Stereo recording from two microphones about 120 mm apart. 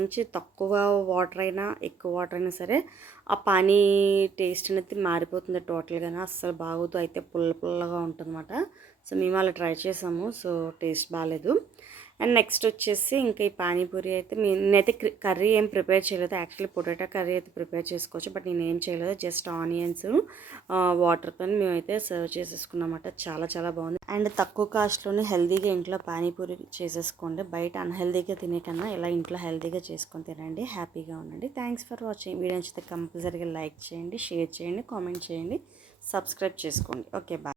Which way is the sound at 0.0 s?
15° right (ahead or behind).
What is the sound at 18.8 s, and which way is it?
Speech, 15° right (ahead or behind).